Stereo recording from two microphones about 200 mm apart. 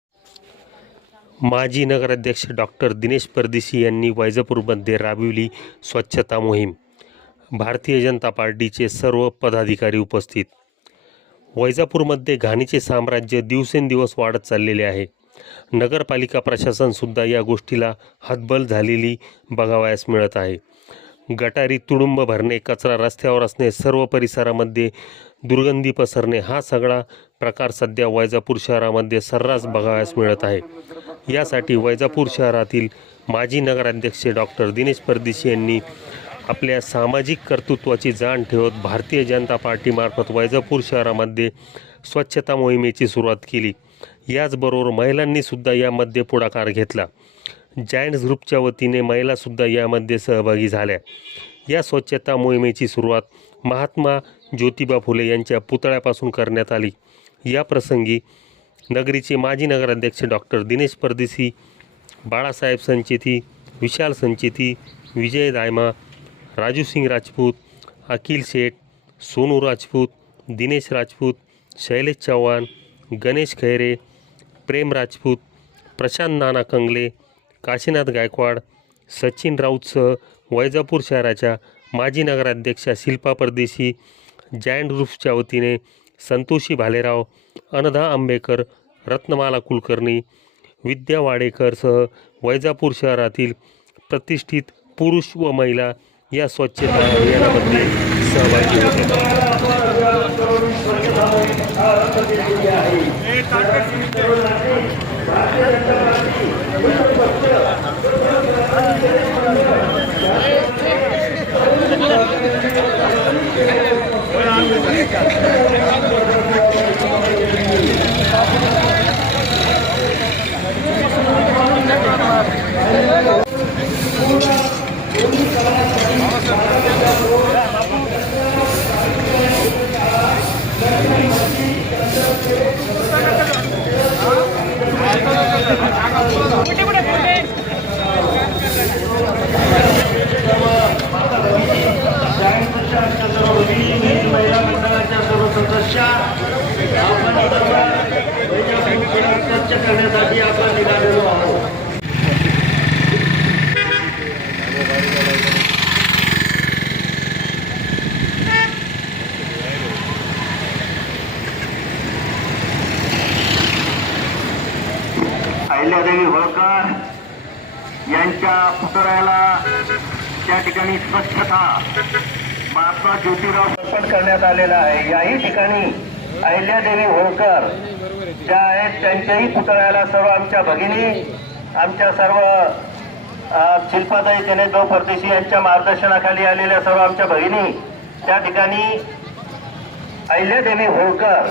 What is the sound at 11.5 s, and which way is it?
Speech, 35° left (ahead or behind).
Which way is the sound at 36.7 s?
40° left (ahead or behind).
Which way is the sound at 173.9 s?
45° right (ahead or behind).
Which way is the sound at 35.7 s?
Centre (ahead or behind).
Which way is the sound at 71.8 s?
45° left (ahead or behind).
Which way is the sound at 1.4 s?
35° left (ahead or behind).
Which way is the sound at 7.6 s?
40° left (ahead or behind).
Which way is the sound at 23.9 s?
35° left (ahead or behind).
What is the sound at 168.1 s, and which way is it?
A man's voice, 55° right (ahead or behind).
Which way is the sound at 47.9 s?
40° left (ahead or behind).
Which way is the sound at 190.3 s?
45° right (ahead or behind).